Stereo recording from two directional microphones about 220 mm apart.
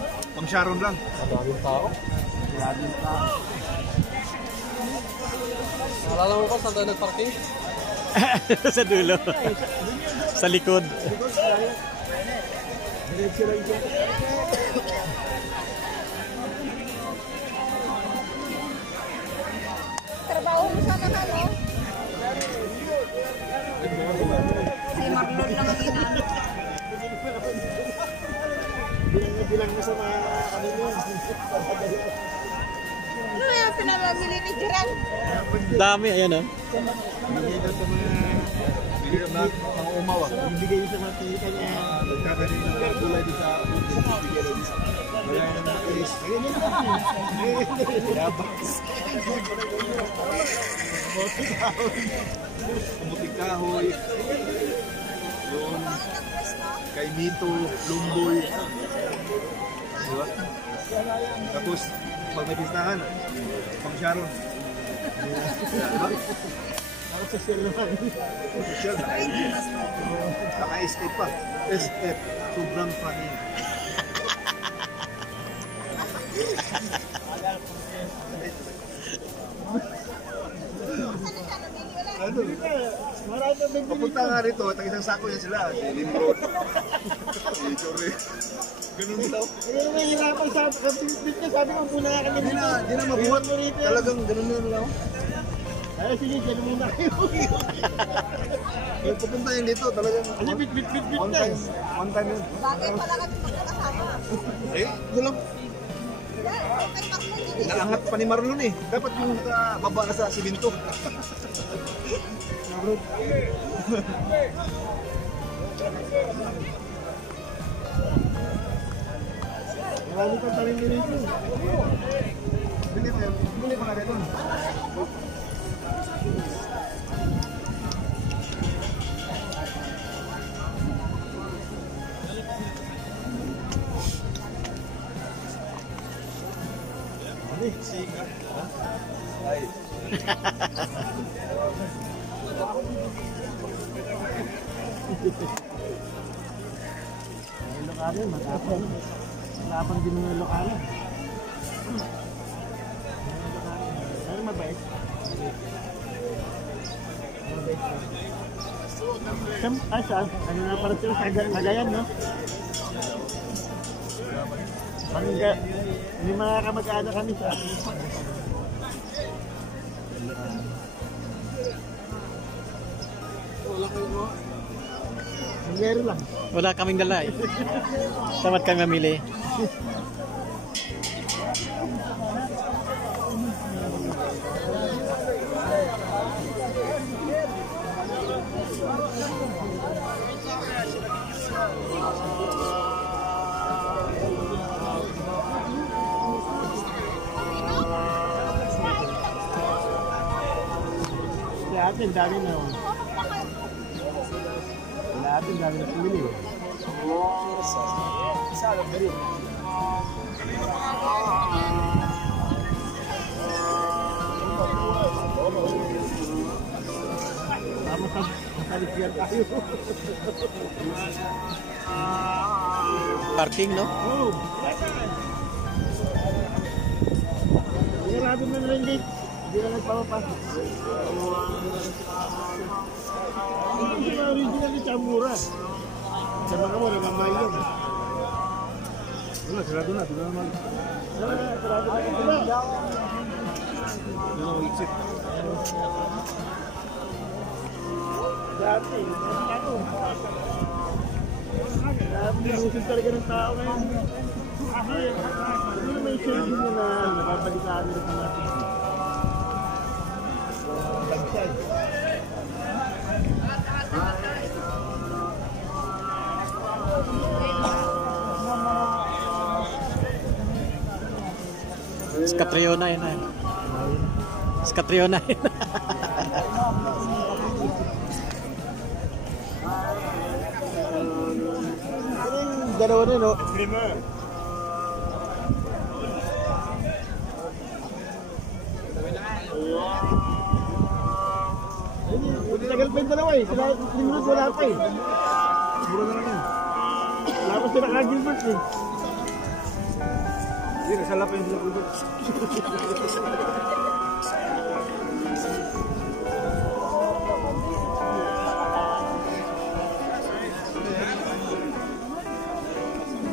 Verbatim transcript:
Pang Sharon lang. Maraming tao. Maraming tao. Nalala mo ba saan tayo nag-parking? Sa dulo. Sa likod. Trabaho mo sana ka, no? Si Marlon lang ang inaano. Bilang mo sa mga ano yun. Ano yung pinamamili ni Jiran? Dami, ayan ah. Bigay daw sa mga bigay na mga umawa. Bibigay sa mga tita niya. Nagkakaroon na kulay di sa bigay na di sa wala na mga alis. Yabas. Kumuting kahoy. Yun. Kay Mito, Lumboy. Diba? Tapos, pag may pistahan, pang Sharon. Diba? Ako social naman. Social na. Naka-step pa. Step. Sobrang praning. Ano? Papunta nga rito, tag-isang sako yan sila. Limrod. Ganun daw. Ganun may hirapan sa kapitbit niya. Sabi ko, puna nga kami. Hindi na, hindi na mabuhat. Talagang ganun na lang. Ay, sige, ganun muna kayo. Papunta yan dito, talagang. Ano, bit-bit-bit-bit na. One time yun. Bagay pala kami magkakasama. Eh, gulang. Naangat pa ni Marlon eh. Dapat yung uh, baba na sa siminto. Marami kang taling nilito. Bili pa yun. Bili pa ka dito. Sikat. Ay. Ang lokal, matapang. Matapang din ng lokal. Ano mabait? Mabait. Ay, saan? Ano na para sila sa Cagayan, no? Mangga. May mga kamag-anak kami sa Wala kayo mo. Meron lang. Wala kaming dala eh. Tamad kami mamili. Lahat yung dami na. Lahat yung dami na pumili. Isa lang ba rin? Tama ka, makaligyan tayo. Parking, no? Oo. Sigurado na rin dito. Hindi na nagpapapasok. Hindi na original ni Chamura. Sa mga mo, nagmamayon. Wala, sarado na. Di ba naman? Sarado na. Di ba? Hindi na mag-exit. Dati, ano? Binusin talaga ng tao ngayon. Hindi may serving mo na napapalitaan nila sa natin. Lagtay. Skatriona yun eh. Skatriona yun. Dalawa na, no? Tagal pa yung dalawa eh. Sila minutes wala pa eh. Mura na lang yun. Wala pa sila ka-Gilbert eh. Hindi, nasala pa yung sila Gilbert.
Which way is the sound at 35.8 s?
Centre (ahead or behind).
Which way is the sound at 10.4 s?
5° left (ahead or behind).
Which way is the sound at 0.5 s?
Centre (ahead or behind).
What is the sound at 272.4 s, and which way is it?
A man's voice, 15° right (ahead or behind).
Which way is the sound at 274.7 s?
10° right (ahead or behind).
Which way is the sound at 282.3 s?
15° right (ahead or behind).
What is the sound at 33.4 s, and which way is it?
Speech, 40° left (ahead or behind).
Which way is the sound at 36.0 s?
15° right (ahead or behind).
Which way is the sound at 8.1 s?
Centre (ahead or behind).